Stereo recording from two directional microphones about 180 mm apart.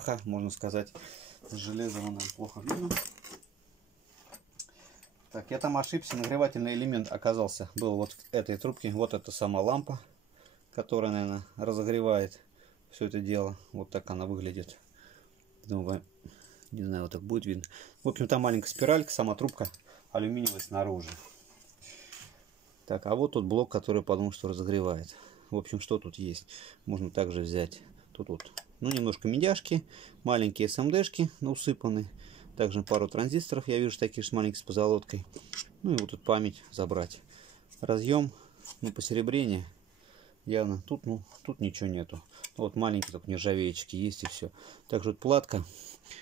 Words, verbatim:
Можно сказать, железо нам плохо видно. Так, я там ошибся, нагревательный элемент оказался, был вот в этой трубке. Вот это сама лампа, которая, наверное, разогревает все это дело. Вот так она выглядит. Думаю, не знаю, вот так будет видно. В общем, там маленькая спиралька, сама трубка алюминиевая снаружи. Так, а вот тот блок, который, потому что разогревает. В общем, что тут есть? Можно также взять. Тут вот, ну, немножко медяшки, маленькие эс эм дэшки усыпаны. Также пару транзисторов, я вижу, такие же маленькие с позолоткой. Ну и вот тут память забрать. Разъем, ну, посеребрение явно. Тут, ну, тут ничего нету. Вот маленькие только нержавеечки есть и все. Также вот платка.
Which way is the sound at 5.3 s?
15° right (ahead or behind).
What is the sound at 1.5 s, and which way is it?
Speech, 25° right (ahead or behind).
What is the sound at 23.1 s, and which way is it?
Speech, 25° right (ahead or behind).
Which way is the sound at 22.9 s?
25° right (ahead or behind).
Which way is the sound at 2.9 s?
15° right (ahead or behind).